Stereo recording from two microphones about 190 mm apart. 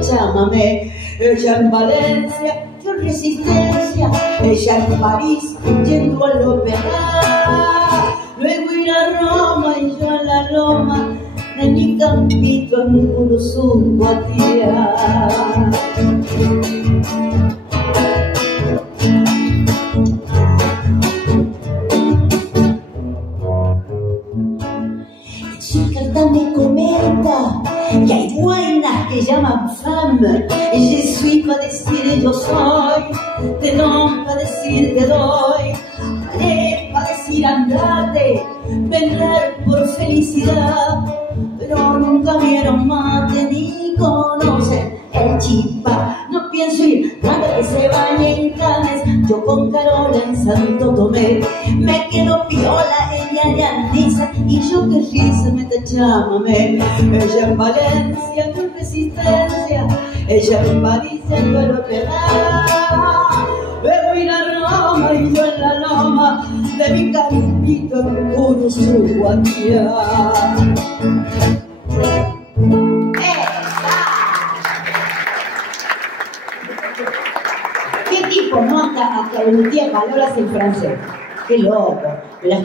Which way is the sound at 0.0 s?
25° left (ahead or behind).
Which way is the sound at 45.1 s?
25° left (ahead or behind).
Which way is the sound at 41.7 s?
25° left (ahead or behind).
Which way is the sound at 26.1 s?
25° left (ahead or behind).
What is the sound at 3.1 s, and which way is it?
Music, 25° left (ahead or behind).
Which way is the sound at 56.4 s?
25° left (ahead or behind).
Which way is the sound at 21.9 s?
25° left (ahead or behind).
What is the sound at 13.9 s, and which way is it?
Music, 25° left (ahead or behind).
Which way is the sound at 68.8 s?
25° left (ahead or behind).